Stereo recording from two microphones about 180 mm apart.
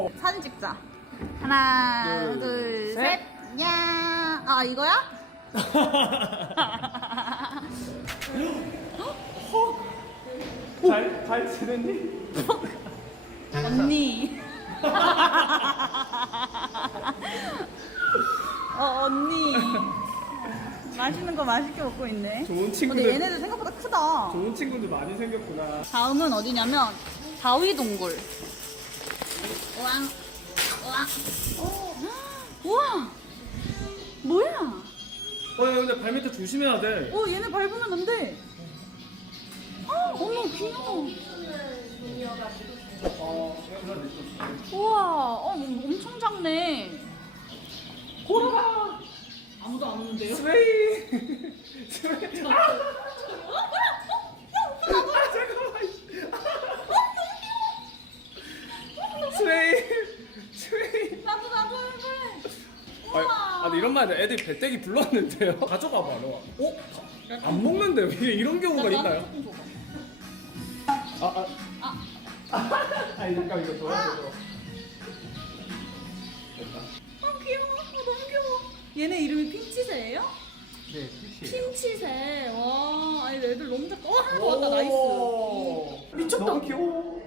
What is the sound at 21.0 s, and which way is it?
A woman's voice, 10° right (ahead or behind).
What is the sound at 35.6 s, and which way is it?
Speech, 65° right (ahead or behind).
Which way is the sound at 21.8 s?
15° right (ahead or behind).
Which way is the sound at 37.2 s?
20° right (ahead or behind).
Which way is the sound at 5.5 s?
40° left (ahead or behind).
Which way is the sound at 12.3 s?
5° left (ahead or behind).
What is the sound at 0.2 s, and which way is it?
Music, 15° right (ahead or behind).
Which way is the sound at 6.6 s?
10° right (ahead or behind).